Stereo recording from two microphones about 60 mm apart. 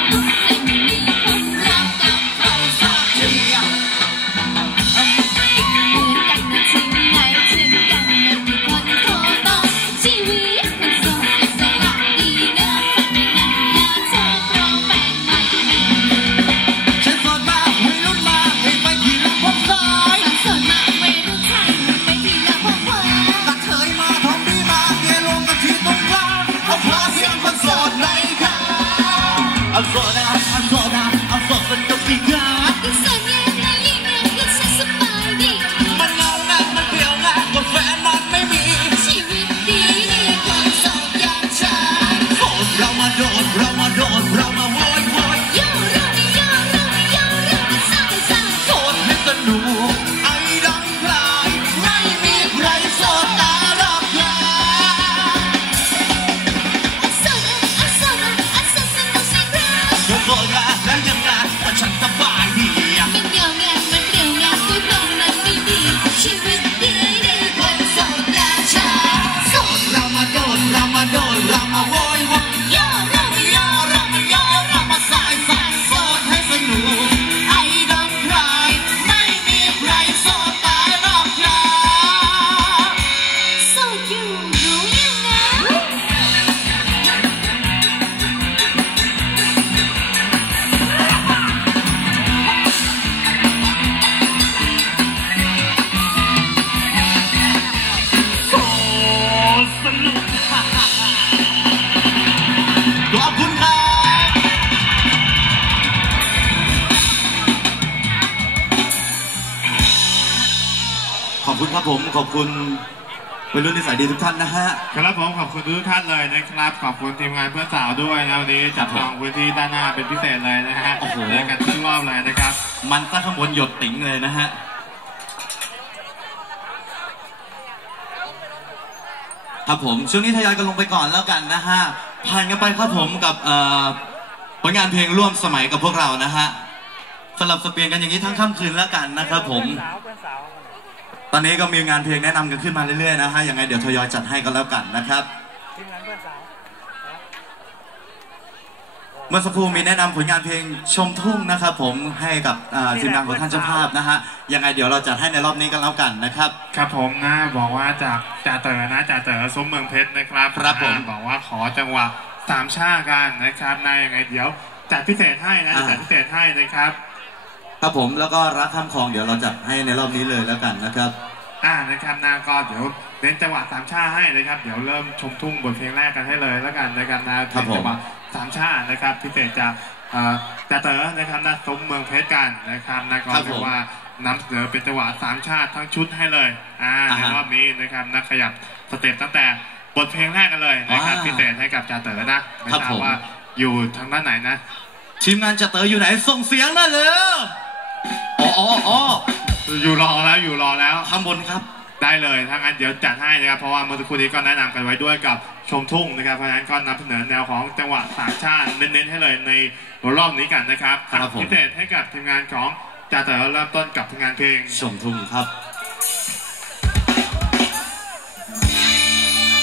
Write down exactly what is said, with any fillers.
ขอบคุณครับผมขอบคุณวัยรุ่นนิสัยดีทุกท่านนะฮะครับผมขอบคุณทุกท่านเลยนะครับขอบคุณทีมงานเพื่อนสาวด้วยนะวันนี้จัดจองพื้นที่ด้านหน้าเป็นพิเศษเลยนะฮะโอ้โหเลยกันทุกรอบเลยนะครับมันซะข้างบนหยดติ๋งเลยนะฮะครับผมช่วงนี้ทยอยกันลงไปก่อนแล้วกันนะฮะผ่านกันไปครับผมกับผลงานเพลงร่วมสมัยกับพวกเรานะฮะสลับสับเปลี่ยนกันอย่างนี้ทั้งค่ำคืนแล้วกันนะครับผมตอนนี้ก็มีงานเพลงแนะนำกันขึ้นมาเรื่อยๆนะฮะยังไงเดี๋ยวทยอยจัดให้กันแล้วกันนะครับเมื่อสักครู่มีแนะนำผลงานเพลงชมทุ่งนะครับผมให้กับทีมงานของท่านเจ้าภาพนะฮะยังไงเดี๋ยวเราจัดให้ในรอบนี้กันแล้วกันนะครับครับผมนะบอกว่าจากจ่าเต๋อนะจ่าเต๋อซุ้มเมืองเพชรนะครับครับผมบอกว่าขอจังหวะสามชากันนะครับนายยังไงเดี๋ยวจัดพิเศษให้นะจัดพิเศษให้นะครับครับผมแล้วก็รักข้ามคลองเดี๋ยวเราจัดให้ในรอบนี้เลยแล้วกันนะครับอ่านะครับนาก็เดี๋ยวเน้นจังหวะสามชาให้นะครับเดี๋ยวเริ่มชมทุ่งบทเพลงแรกกันให้เลยแล้วกันนะครับนะเป็นจังหวะสามชานะครับพิเศษจากจ่าเต๋อนะครับนะซุ้มเมืองเพชรกันนะครับนะก็เรียกว่านำเสนอเป็นจังหวะสามชาทั้งชุดให้เลยอ่าในรอบนี้นะครับนะขยับสเต็ปตั้งแต่บทเพลงแรกกันเลยนะครับพิเศษให้กับจ่าเต๋อนะไม่ทราบว่าอยู่ทางด้านไหนนะทีมงานจ่าเต๋ออยู่ไหนส่งเสียงได้เลยอ๋ออ๋ออยู่รอแล้วอยู่รอแล้วข้างบนครับได้เลยถ้างั้นเดี๋ยวจัดให้นะครับเพราะว่าเมื่อสักครู่นี้ก็แนะนำกันไว้ด้วยกับชมทุ่งนะครับเพราะฉะนั้นก็นำเสนอแนวของจังหวะสามชาติเน้นๆให้เลยในรอบนี้กันนะครับพิเศษให้กับทีมงานของจ่าเต๋อเริ่มต้นกับผลงานเพลงชมทุ่งครับ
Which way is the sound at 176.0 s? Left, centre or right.
Left.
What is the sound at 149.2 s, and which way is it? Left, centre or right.
A man's voice, right.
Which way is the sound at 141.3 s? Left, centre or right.
Right.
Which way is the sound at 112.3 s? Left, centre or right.
Left.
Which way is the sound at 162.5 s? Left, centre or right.
Left.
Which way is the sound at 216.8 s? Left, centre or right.
Left.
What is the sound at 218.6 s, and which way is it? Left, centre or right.
Music, left.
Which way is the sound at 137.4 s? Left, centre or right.
Centre.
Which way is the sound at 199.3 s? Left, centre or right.
Left.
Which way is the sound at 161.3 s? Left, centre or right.
Centre.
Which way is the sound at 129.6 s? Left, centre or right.
Left.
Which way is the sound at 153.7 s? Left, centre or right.
Right.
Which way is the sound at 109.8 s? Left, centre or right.
Left.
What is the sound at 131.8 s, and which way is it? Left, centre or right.
A man's voice, left.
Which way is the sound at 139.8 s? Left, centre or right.
Left.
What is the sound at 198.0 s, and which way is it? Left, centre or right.
Music, left.